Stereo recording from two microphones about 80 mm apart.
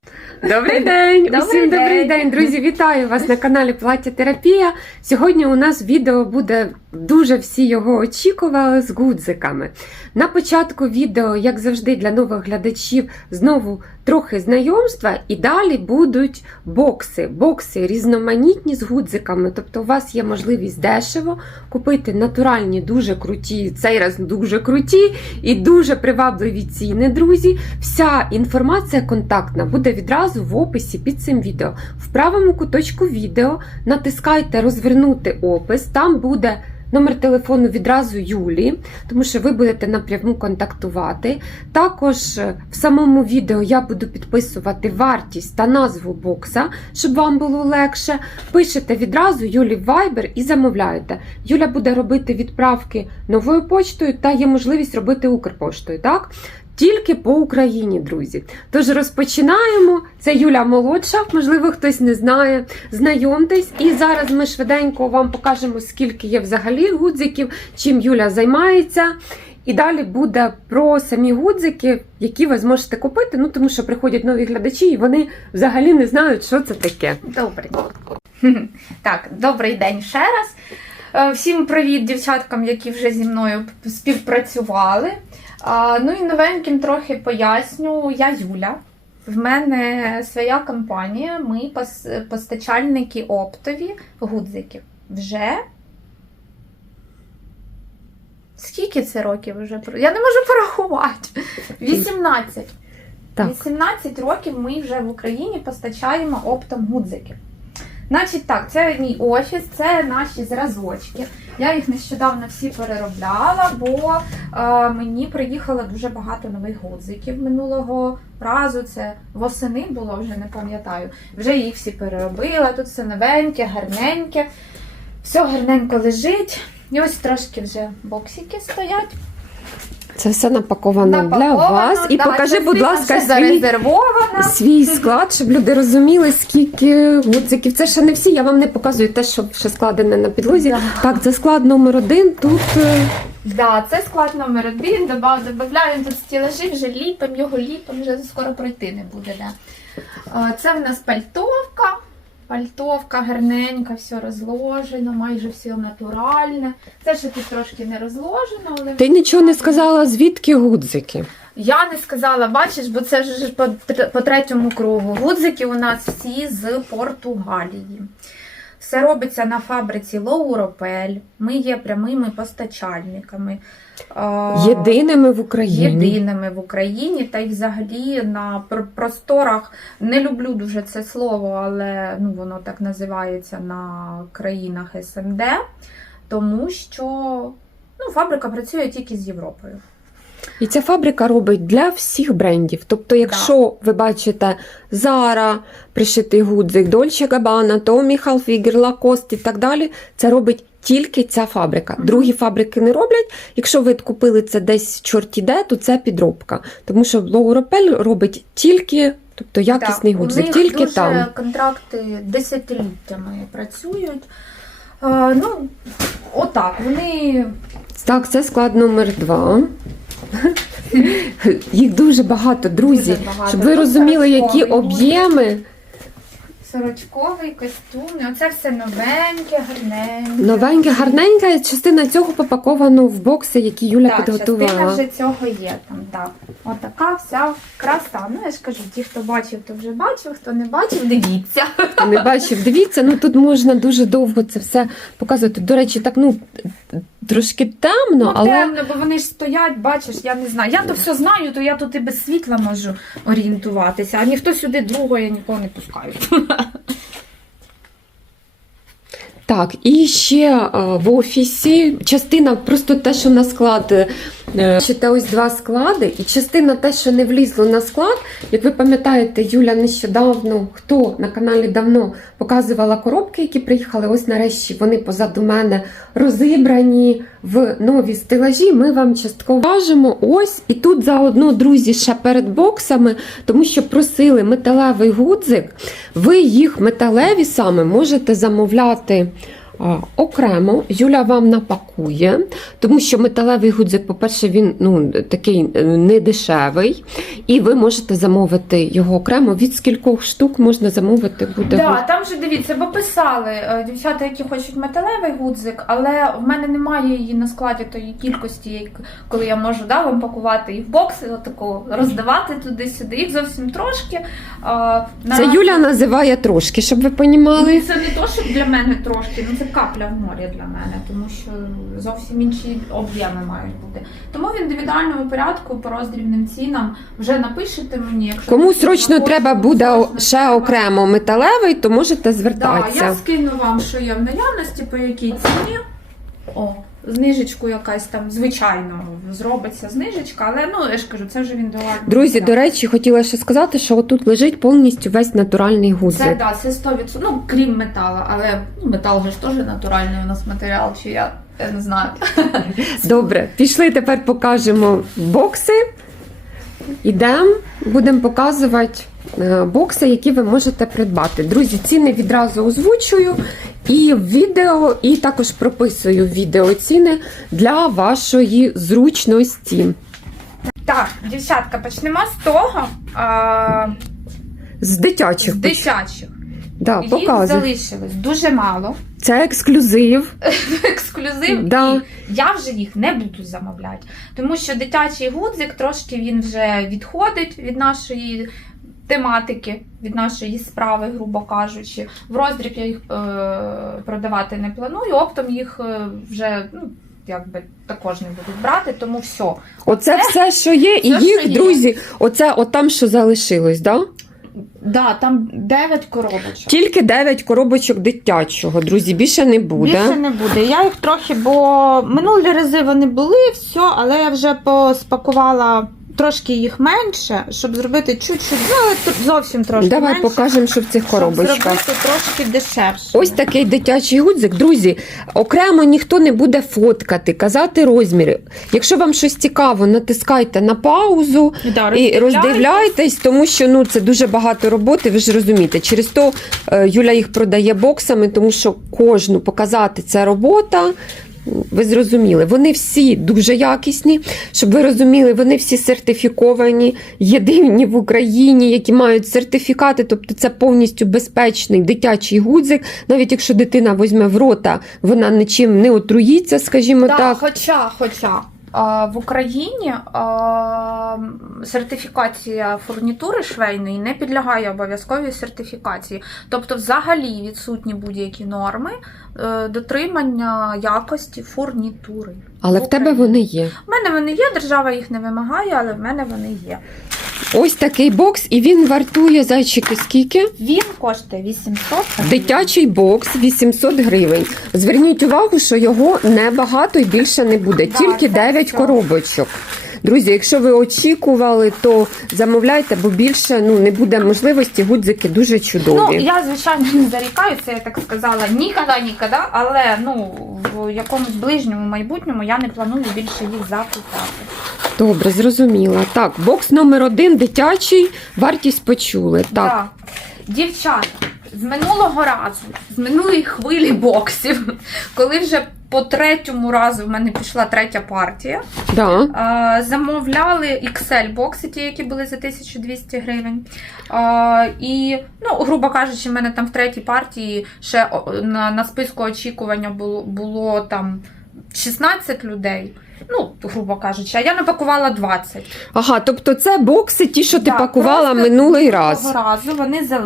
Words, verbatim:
Добрий день! Добрий Усім день. добрий день, друзі! Вітаю вас на каналі Плаття Терапія. Сьогодні у нас відео буде, дуже всі його очікували, з гудзиками. На початку відео, як завжди для нових глядачів, знову трохи знайомства і далі будуть бокси. Бокси різноманітні з гудзиками, тобто у вас є можливість дешево купити натуральні, дуже круті, цей раз дуже круті і дуже привабливі ціни, друзі. Вся інформація контактна буде відразу в описі під цим відео. В правому куточку відео натискайте «Розвернути опис», там буде номер телефону відразу Юлі, тому що ви будете напряму контактувати. Також в самому відео я буду підписувати вартість та назву бокса, щоб вам було легше. Пишете відразу Юлі в Viber і замовляєте. Юля буде робити відправки новою почтою та є можливість робити Укрпоштою, так? Тільки по Україні, друзі. Тож розпочинаємо. Це Юля молодша, можливо, хтось не знає. Знайомтесь. І зараз ми швиденько вам покажемо, скільки є взагалі гудзиків, чим Юля займається. І далі буде про самі гудзики, які ви зможете купити, ну тому що приходять нові глядачі і вони взагалі не знають, що це таке. Добре. Так, добрий день ще раз. Всім привіт дівчаткам, які вже зі мною співпрацювали. А, ну і новеньким трохи поясню, я Юля, в мене своя компанія, ми постачальники оптові гудзиків. Вже? Скільки це років вже? Я не можу порахувати. вісімнадцять. Так. вісімнадцять років ми вже в Україні постачаємо оптом гудзиків. Значить так, це мій офіс, це наші зразочки. Я їх нещодавно всі переробляла, бо е, мені приїхало дуже багато нових гудзиків минулого разу. Це восени було, вже не пам'ятаю. Вже їх всі переробила, тут все новеньке, гарненьке. Все гарненько лежить. І ось трошки вже боксики стоять. Це все напаковано, напаковано для вас. І да, покажи, будь ласка, свій, свій склад, щоб люди розуміли, скільки гудзиків. Це ще не всі, я вам не показую те, що ще складене на підлозі. Да. Так, це склад номер один. Тут... Да, це склад номер один. Додаємо тут стілажі, вже ліпимо його, ліпимо, вже скоро пройти не буде. Да. Це в нас пальтовка. Пальтовка гарненька, все розложено, майже все натуральне. Це ще тут трошки не розложено. Але ти нічого не сказала, звідки гудзики? Я не сказала, бачиш, бо це вже по, по третьому кругу. Гудзики у нас всі з Португалії. Все робиться на фабриці Лауропель. Ми є прямими постачальниками. Єдиними в Україні. Єдиними в Україні, та й взагалі на просторах, не люблю дуже це слово, але ну, воно так називається на країнах ес ем де, тому що ну, фабрика працює тільки з Європою. І ця фабрика робить для всіх брендів. Тобто, якщо да. ви бачите Zara, пришитий гудзик, Dolce Gabbana, Tommy Hilfiger, Lacoste і так далі, це робить тільки ця фабрика. Mm-hmm. Другі фабрики не роблять. Якщо ви купили це десь чорті де, то це підробка. Тому що Лауропель робить тільки, тобто якісний так, гудзик, тільки там. У них дуже контракти десятиліттями працюють. А, ну, отак, вони... Так, це склад номер два. Їх дуже багато, друзі. Дуже багато. Щоб ви розуміли, які об'єми. Сорочковий костюм. Оце все новеньке, гарненьке. Новеньке, гарненьке. Частина цього попаковано в бокси, які Юля так, підготувала. Так, частина вже цього є там, так. Отака вся краса. Ну, я ж кажу, ті, хто бачив, то вже бачив, хто не бачив, дивіться. Хто не бачив, дивіться. Ну, тут можна дуже довго це все показувати. До речі, так, ну, трошки темно, ну, але... темно, бо вони ж стоять, бачиш, я не знаю. Я то все знаю, то я тут і без світла можу орієнтуватися, а ніхто сюди другого, я нікого не пускаю. Так, і ще в офісі частина, просто те, що на склад, бачите, ось два склади, і частина те, що не влізло на склад, як ви пам'ятаєте, Юля нещодавно, хто на каналі давно показувала коробки, які приїхали, ось нарешті вони позаду мене розібрані в нові стелажі, ми вам частково кажемо, ось, і тут заодно, друзі, ще перед боксами, тому що просили металевий гудзик, Ви їх металеві саме можете замовляти окремо, Юля вам напакує, тому що металевий гудзик, по-перше, він ну, такий не дешевий, і ви можете замовити його окремо. Від скількох штук можна замовити буде? Так, да, там же дивіться, бо писали дівчата, які хочуть металевий гудзик, але в мене немає її на складі тої кількості, коли я можу да, вам пакувати і в бокси, отаку, роздавати туди-сюди. Їх зовсім трошки. А, це раз... Юля називає трошки, щоб ви розуміли. Це не то, щоб для мене трошки, ну це капля в морі для мене, тому що зовсім інші об'єми мають бути. Тому в індивідуальному порядку по роздрібним цінам вже напишете мені. Якщо кому срочно треба буде ще окремо металевий, то можете звертатися. Так, я скину вам, що є в наявності, по якій ціні. О, знижечку якась там, звичайно, зробиться знижечка, але, ну, я ж кажу, це вже він індивідуальний. Друзі, до речі, хотіла ще сказати, що отут лежить повністю весь натуральний гудзик. Це, так, це сто відсотків, ну, крім металу, але метал же ж теж натуральний у нас матеріал, чи я, я не знаю. Добре, пішли, тепер покажемо бокси. Ідемо, будемо показувати бокси, які ви можете придбати. Друзі, ціни відразу озвучую і в відео, і також прописую в відео ціни для вашої зручності. Так, дівчатка, почнемо з того. А... З дитячих. З дитячих. Да, їх показуй. Залишилось дуже мало. Це ексклюзив. Ексклюзив. Да. І я вже їх не буду замовляти. Тому що дитячий гудзик трошки він вже відходить від нашої тематики, від нашої справи, грубо кажучи. В роздріб я їх е, продавати не планую, оптом їх е, вже, ну, якби також не будуть брати, тому все. Оце, оце все, що є, і їх, є. Друзі, оце от там, що залишилось, так? Да? Да, там дев'ять коробочок. Тільки дев'ять коробочок дитячого, друзі, більше не буде. Більше не буде. Я їх трохи, бо минулі рази вони були, все, але я вже поспакувала трошки їх менше, щоб зробити чуть-чуть, ну, але зовсім трошки Давай менше. Давай покажемо, що в цих коробочках. Щоб зробити трошки дешевше. Ось такий дитячий гудзик. Друзі, окремо ніхто не буде фоткати, казати розміри. Якщо вам щось цікаво, натискайте на паузу да, і роздивляйтесь, тому що ну, це дуже багато роботи, ви ж розумієте. Через то Юля їх продає боксами, тому що кожну показати це робота. Ви зрозуміли, вони всі дуже якісні, щоб ви розуміли, вони всі сертифіковані, єдині в Україні, які мають сертифікати, тобто це повністю безпечний дитячий гудзик, навіть якщо дитина візьме в рота, вона нічим не отруїться, скажімо да, так. Хоча, хоча. В Україні сертифікація фурнітури швейної не підлягає обов'язковій сертифікації. Тобто взагалі відсутні будь-які норми дотримання якості фурнітури. Але в, в тебе вони є? В мене вони є, держава їх не вимагає, але в мене вони є. Ось такий бокс, і він вартує, зайчики, скільки? Він коштує вісімсот гривень. Дитячий бокс вісімсот гривень. Зверніть увагу, що його небагато і більше не буде, да, тільки дев'ять все. Коробочок. Друзі, якщо ви очікували, то замовляйте, бо більше ну, не буде можливості, гудзики дуже чудові. Ну, я, звичайно, не зарікаю, це я так сказала, ніколи, ніколи, але ну, в якомусь ближньому майбутньому я не планую більше їх закупати. Добре, зрозуміла. Так, бокс номер один, дитячий, вартість почули. Так. Да. Дівчата, з минулого разу, з минулої хвилі боксів, коли вже по третьому разу в мене пішла третя партія, да. а, замовляли ікс ель бокси, ті, які були за тисячу двісті гривень. А, і, ну, грубо кажучи, в мене там в третій партії ще на, на списку очікування було, було там шістнадцять людей. Ну, грубо кажучи, а я напакувала двадцять. Ага, тобто це бокси ті, що ти да, пакувала минулий раз. Того разу вони залишилися.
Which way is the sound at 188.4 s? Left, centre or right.
Left.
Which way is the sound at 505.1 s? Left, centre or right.
Centre.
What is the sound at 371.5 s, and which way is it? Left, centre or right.
A woman's voice, centre.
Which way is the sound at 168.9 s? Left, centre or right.
Centre.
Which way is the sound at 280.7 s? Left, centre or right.
Left.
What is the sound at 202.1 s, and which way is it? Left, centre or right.
Speech, centre.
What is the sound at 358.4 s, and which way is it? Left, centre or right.
A woman's voice, centre.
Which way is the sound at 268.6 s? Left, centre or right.
Centre.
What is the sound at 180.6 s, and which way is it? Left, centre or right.
A woman's voice, centre.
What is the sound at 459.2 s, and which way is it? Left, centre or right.
A woman's voice, centre.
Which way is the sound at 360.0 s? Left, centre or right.
Left.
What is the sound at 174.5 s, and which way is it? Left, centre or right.
A woman's voice, centre.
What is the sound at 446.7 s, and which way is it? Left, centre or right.
Speech, centre.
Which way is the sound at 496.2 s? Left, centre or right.
Centre.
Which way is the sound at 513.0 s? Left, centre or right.
Centre.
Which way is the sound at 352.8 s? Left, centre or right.
Centre.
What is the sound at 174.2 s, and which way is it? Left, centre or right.
Speech, left.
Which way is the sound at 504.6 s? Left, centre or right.
Centre.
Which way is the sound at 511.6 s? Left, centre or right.
Centre.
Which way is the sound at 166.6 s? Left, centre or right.
Centre.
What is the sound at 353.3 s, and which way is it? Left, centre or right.
Speech, centre.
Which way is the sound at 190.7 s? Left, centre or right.
Centre.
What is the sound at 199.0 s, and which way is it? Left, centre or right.
Speech, centre.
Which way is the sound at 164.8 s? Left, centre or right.
Centre.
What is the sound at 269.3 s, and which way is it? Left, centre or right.
A woman's voice, left.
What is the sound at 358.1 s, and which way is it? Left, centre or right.
Speech, centre.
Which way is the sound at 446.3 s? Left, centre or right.
Centre.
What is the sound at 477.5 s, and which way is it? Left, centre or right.
A woman's voice, centre.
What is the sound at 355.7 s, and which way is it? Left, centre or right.
Speech, left.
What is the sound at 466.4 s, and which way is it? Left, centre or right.
A woman's voice, centre.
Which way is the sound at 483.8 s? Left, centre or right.
Left.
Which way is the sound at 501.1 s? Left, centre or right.
Centre.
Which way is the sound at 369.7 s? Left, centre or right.
Centre.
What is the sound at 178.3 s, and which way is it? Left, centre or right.
Speech, left.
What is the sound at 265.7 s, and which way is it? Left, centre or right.
Speech, left.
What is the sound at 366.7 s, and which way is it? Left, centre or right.
A woman's voice, left.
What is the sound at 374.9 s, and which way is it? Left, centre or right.
A woman's voice, left.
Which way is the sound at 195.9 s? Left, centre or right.
Centre.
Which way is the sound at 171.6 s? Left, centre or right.
Centre.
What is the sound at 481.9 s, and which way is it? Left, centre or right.
A woman's voice, centre.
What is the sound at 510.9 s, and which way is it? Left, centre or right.
Speech, left.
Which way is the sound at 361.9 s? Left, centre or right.
Left.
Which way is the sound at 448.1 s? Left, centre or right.
Centre.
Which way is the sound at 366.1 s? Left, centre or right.
Left.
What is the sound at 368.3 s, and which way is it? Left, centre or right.
A woman's voice, centre.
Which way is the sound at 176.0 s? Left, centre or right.
Centre.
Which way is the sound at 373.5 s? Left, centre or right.
Centre.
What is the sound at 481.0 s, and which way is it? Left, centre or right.
Speech, right.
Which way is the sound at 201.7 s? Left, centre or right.
Centre.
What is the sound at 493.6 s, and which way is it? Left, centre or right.
Speech, left.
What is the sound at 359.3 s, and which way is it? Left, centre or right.
A woman's voice, left.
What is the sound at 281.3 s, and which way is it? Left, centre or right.
A woman's voice, centre.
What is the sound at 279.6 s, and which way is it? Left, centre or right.
A woman's voice, left.